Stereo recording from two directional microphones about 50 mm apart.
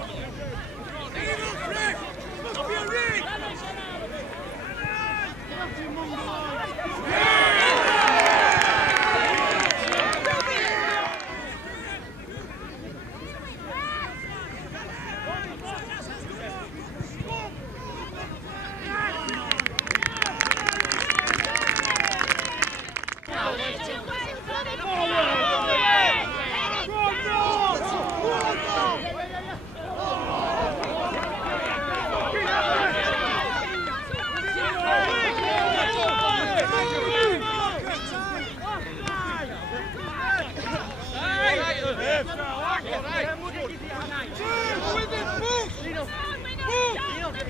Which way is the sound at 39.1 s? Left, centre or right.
Centre.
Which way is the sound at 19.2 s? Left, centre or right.
Right.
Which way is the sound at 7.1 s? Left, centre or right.
Right.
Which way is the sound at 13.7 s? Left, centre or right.
Left.